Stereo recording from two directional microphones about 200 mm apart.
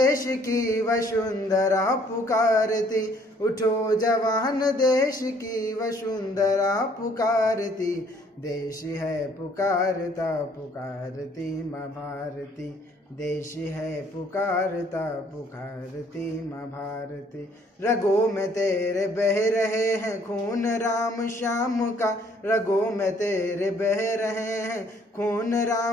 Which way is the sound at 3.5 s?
20° left (ahead or behind).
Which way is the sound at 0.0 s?
15° left (ahead or behind).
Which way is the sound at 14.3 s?
15° left (ahead or behind).